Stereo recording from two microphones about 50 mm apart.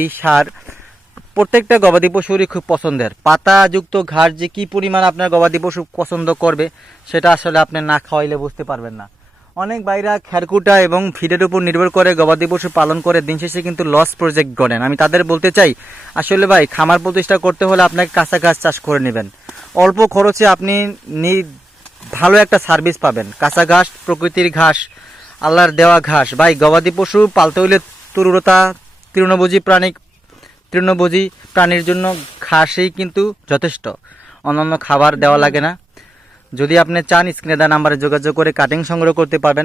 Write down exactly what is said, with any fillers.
এই সার প্রত্যেকটা গবাদি পশুরই খুব পছন্দের। পাতাযুক্ত ঘাস যে কি পরিমাণ আপনার গবাদি পশু পছন্দ করবে সেটা আসলে আপনি না খাওয়াইলে বুঝতে পারবেন না। অনেক ভাইরা খেরকুটা এবং ফিডের উপর নির্ভর করে গবাদি পশু পালন করে দিন শেষে কিন্তু লস প্রজেক্ট করেন। আমি তাদের বলতে চাই আসলে ভাই খামার প্রতিষ্ঠা করতে হলে আপনাকে কাঁচা ঘাস চাষ করে নেবেন, অল্প খরচে আপনি ভালো একটা সার্ভিস পাবেন। কাঁচা ঘাস, প্রকৃতির ঘাস, আল্লাহর দেওয়া ঘাস। ভাই গবাদি পশু পালতে হলে তরুরতা তৃণভোজী প্রাণী তৃণভোজী প্রাণীর জন্য ঘাসই কিন্তু যথেষ্ট, অন্যান্য খাবার দেওয়া লাগে না। যদি আপনি চান স্ক্রিনে দেওয়া নাম্বারে যোগাযোগ করে কাটিং সংগ্রহ করতে পারবেন।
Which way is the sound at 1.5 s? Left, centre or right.
Right.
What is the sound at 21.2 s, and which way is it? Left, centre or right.
Speech, right.